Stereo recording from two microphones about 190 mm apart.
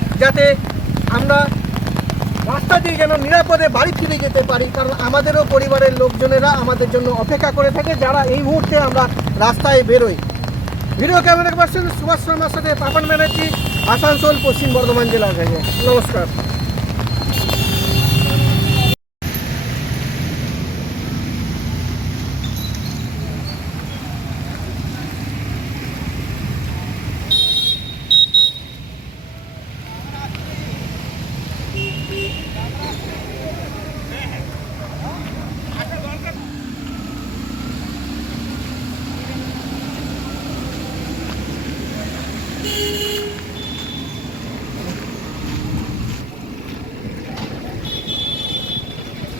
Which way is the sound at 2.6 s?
10° left (ahead or behind).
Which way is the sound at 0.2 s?
5° left (ahead or behind).